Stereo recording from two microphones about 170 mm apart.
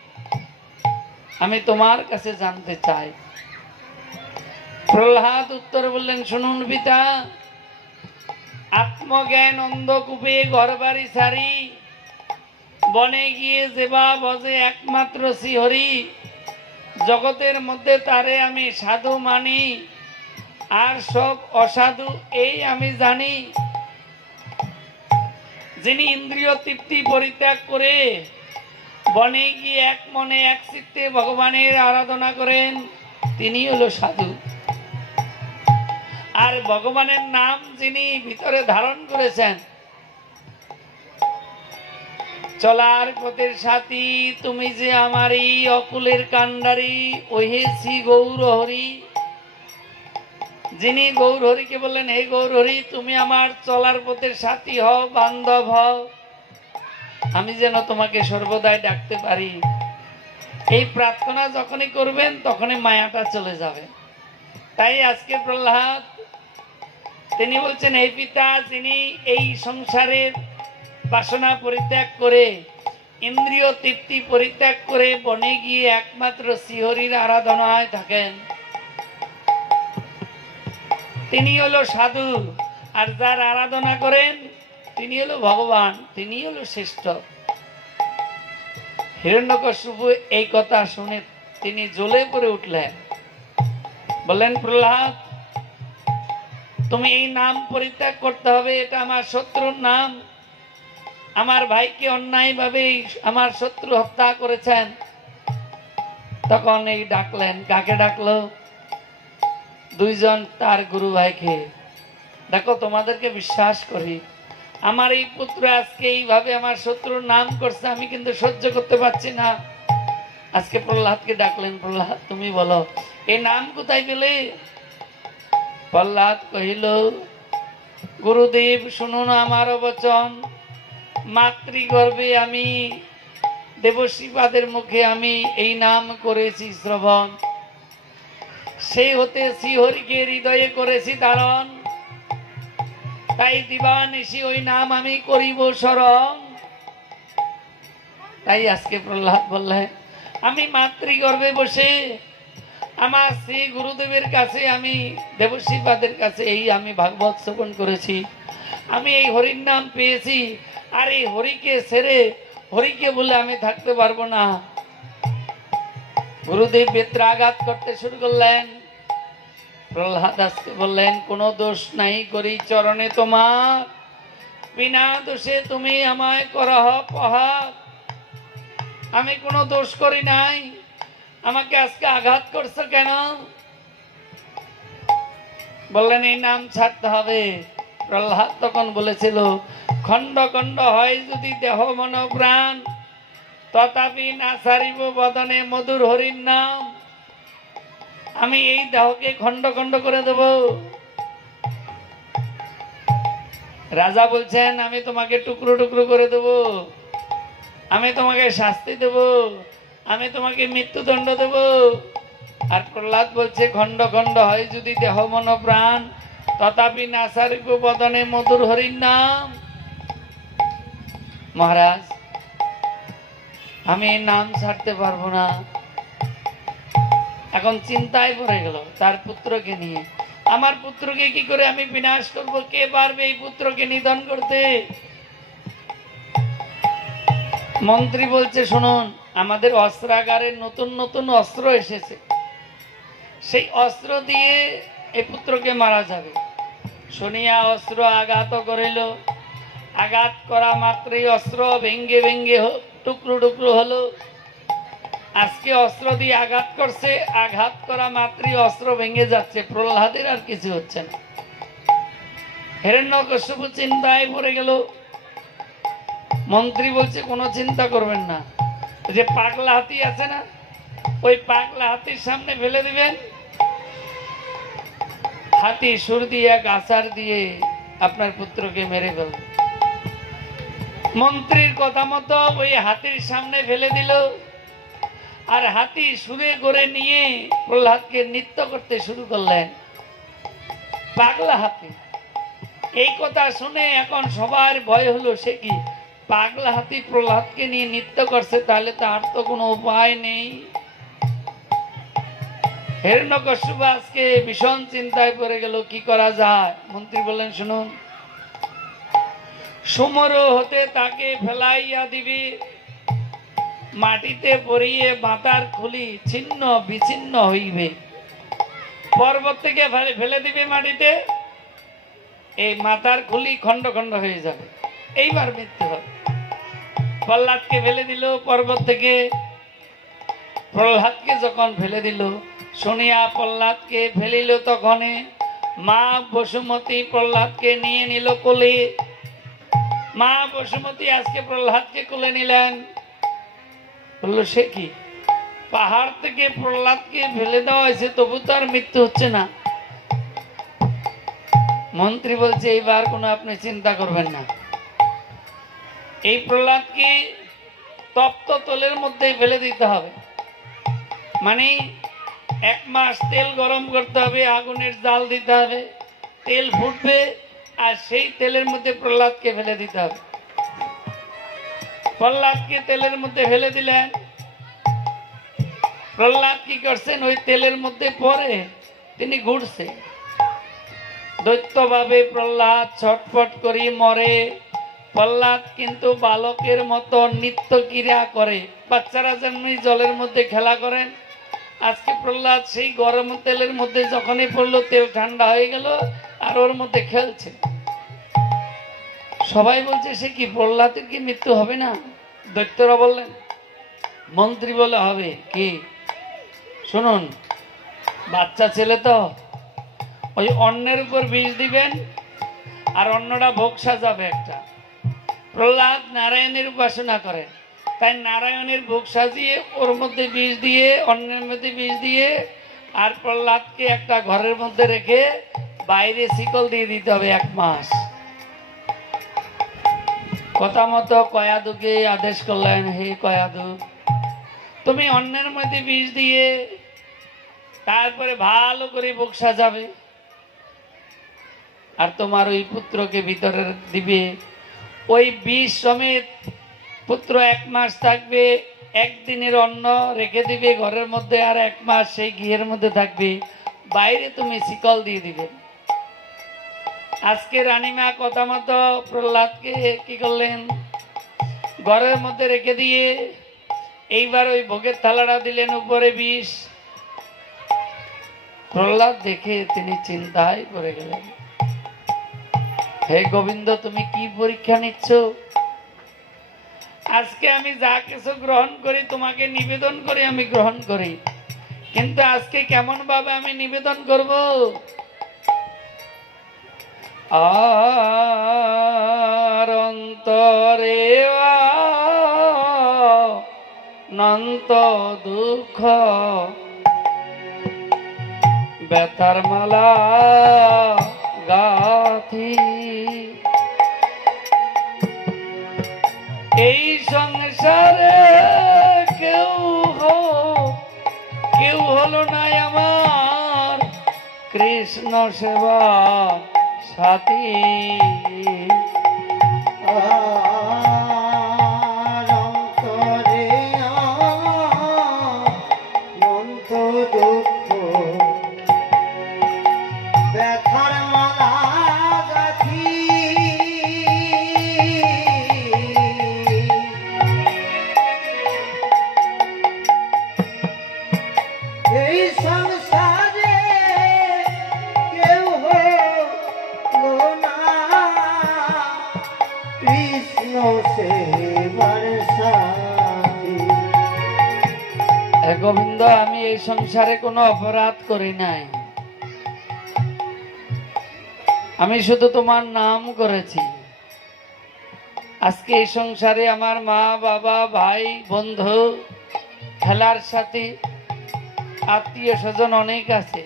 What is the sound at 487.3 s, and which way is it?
Mantra, 45° left (ahead or behind).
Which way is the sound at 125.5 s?
45° left (ahead or behind).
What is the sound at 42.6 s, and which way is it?
Mantra, 45° left (ahead or behind).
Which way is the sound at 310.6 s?
45° left (ahead or behind).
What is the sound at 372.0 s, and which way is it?
Speech, 45° left (ahead or behind).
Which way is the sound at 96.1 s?
45° left (ahead or behind).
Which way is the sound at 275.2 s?
40° left (ahead or behind).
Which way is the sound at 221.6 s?
40° left (ahead or behind).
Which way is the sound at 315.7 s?
45° left (ahead or behind).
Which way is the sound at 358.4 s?
45° left (ahead or behind).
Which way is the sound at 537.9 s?
40° left (ahead or behind).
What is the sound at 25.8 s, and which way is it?
Mantra, 40° left (ahead or behind).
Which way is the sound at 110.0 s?
45° left (ahead or behind).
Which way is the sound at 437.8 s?
40° left (ahead or behind).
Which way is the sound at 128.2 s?
45° left (ahead or behind).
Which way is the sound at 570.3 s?
45° left (ahead or behind).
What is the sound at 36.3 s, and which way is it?
Mantra, 40° left (ahead or behind).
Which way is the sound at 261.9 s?
45° left (ahead or behind).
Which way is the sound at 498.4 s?
40° left (ahead or behind).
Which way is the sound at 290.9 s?
45° left (ahead or behind).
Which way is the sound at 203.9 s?
40° left (ahead or behind).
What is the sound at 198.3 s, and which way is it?
Speech, 40° left (ahead or behind).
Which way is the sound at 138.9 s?
45° left (ahead or behind).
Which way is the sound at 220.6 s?
45° left (ahead or behind).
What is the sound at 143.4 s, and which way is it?
Speech, 45° left (ahead or behind).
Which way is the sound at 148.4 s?
45° left (ahead or behind).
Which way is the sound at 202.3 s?
40° left (ahead or behind).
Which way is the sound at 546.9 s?
40° left (ahead or behind).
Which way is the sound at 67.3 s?
45° left (ahead or behind).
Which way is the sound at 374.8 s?
40° left (ahead or behind).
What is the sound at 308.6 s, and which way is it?
Music, 45° left (ahead or behind).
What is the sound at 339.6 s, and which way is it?
Speech, 40° left (ahead or behind).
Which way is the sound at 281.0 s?
40° left (ahead or behind).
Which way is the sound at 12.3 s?
45° left (ahead or behind).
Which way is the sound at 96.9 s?
45° left (ahead or behind).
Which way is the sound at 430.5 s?
40° left (ahead or behind).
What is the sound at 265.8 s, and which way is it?
A woman's voice, 45° left (ahead or behind).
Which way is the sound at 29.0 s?
40° left (ahead or behind).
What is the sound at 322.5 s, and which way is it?
Speech, 45° left (ahead or behind).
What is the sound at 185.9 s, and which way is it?
Speech, 40° left (ahead or behind).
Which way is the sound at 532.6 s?
40° left (ahead or behind).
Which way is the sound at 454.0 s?
45° left (ahead or behind).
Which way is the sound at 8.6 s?
40° left (ahead or behind).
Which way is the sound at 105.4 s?
45° left (ahead or behind).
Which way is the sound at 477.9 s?
45° left (ahead or behind).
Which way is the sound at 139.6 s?
45° left (ahead or behind).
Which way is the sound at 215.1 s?
40° left (ahead or behind).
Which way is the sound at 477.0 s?
45° left (ahead or behind).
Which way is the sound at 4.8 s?
40° left (ahead or behind).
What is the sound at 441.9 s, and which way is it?
Speech, 40° left (ahead or behind).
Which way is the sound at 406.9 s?
45° left (ahead or behind).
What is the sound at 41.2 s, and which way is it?
Music, 45° left (ahead or behind).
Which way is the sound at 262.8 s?
40° left (ahead or behind).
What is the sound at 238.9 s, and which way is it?
Speech, 40° left (ahead or behind).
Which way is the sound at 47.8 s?
45° left (ahead or behind).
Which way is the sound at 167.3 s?
40° left (ahead or behind).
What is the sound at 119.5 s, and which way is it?
Speech, 45° left (ahead or behind).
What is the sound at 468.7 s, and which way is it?
Speech, 45° left (ahead or behind).